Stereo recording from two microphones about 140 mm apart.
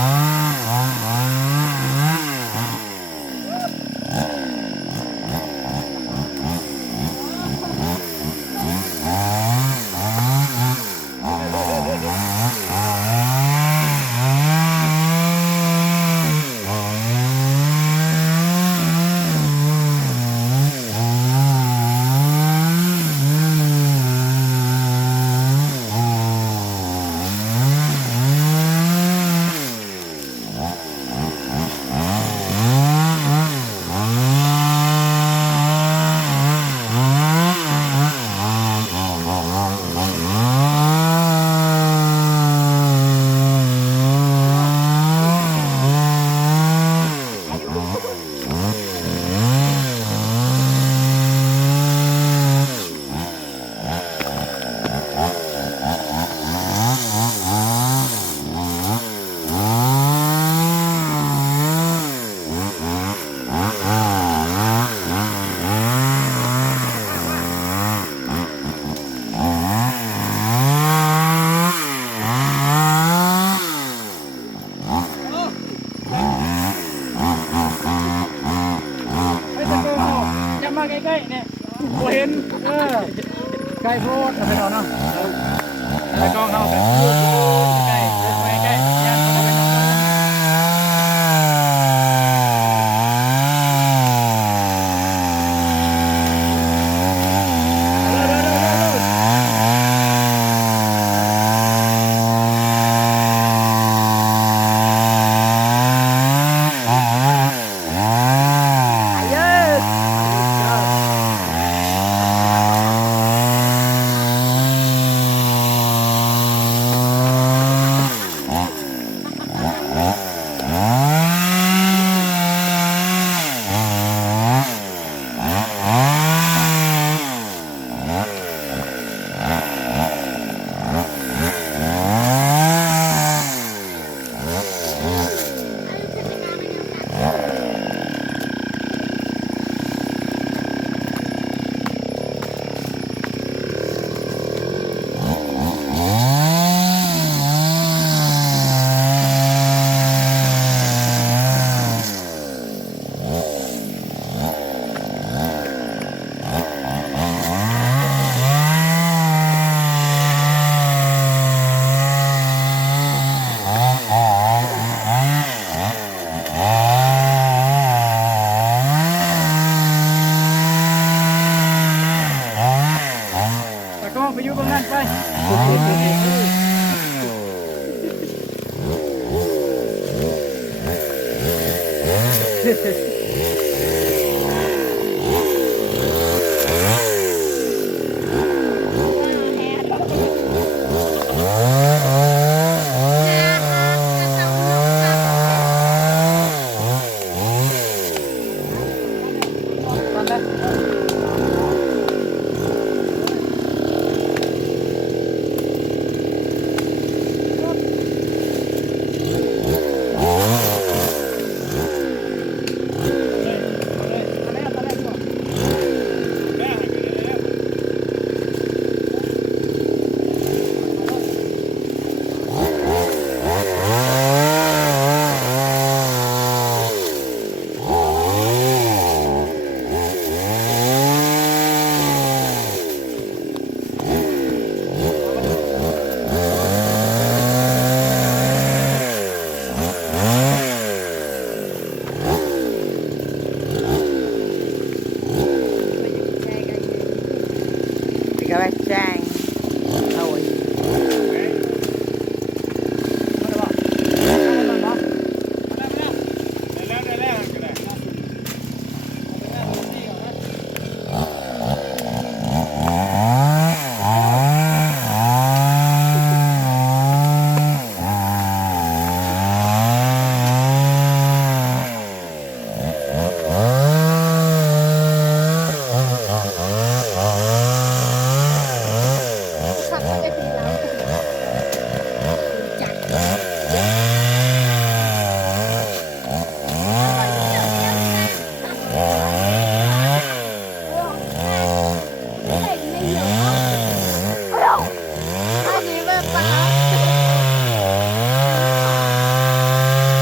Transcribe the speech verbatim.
ใกล้ๆเนี่ยเห็นเออใกล้โพดไปก่อนเนาะไปกล้องเข้าไปใกล้ใกล้ใกล้ย่างเข้าไปนอน ไปอยู่ตรงนั้นไปGawacang, awas.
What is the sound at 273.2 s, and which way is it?
Chainsaw, 15° right (ahead or behind).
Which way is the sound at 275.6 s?
15° right (ahead or behind).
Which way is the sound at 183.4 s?
90° left.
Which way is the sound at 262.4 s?
20° left (ahead or behind).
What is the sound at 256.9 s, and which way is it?
Vehicle, 55° right (ahead or behind).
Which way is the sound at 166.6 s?
10° right (ahead or behind).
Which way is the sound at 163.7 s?
30° left (ahead or behind).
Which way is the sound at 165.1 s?
10° left (ahead or behind).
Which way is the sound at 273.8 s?
20° right (ahead or behind).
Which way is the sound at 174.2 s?
10° right (ahead or behind).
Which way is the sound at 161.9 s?
20° left (ahead or behind).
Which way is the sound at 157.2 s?
10° right (ahead or behind).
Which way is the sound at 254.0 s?
5° right (ahead or behind).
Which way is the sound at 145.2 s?
40° right (ahead or behind).